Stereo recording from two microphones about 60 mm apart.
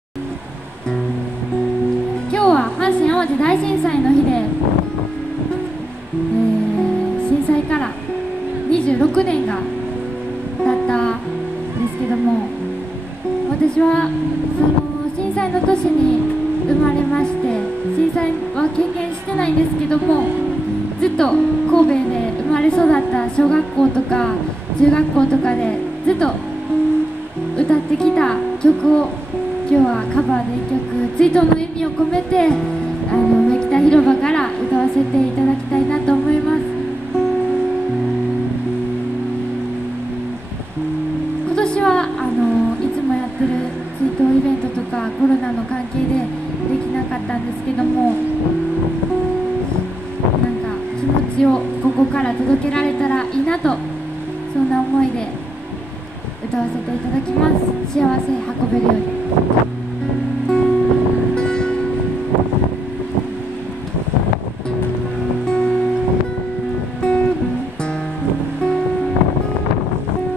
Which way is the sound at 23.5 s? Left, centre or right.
Centre.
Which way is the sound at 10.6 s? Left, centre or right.
Centre.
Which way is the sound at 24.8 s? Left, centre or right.
Centre.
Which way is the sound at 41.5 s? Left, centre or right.
Centre.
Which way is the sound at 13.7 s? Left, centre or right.
Centre.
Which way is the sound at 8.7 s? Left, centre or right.
Centre.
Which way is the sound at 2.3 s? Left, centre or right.
Centre.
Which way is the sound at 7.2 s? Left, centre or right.
Centre.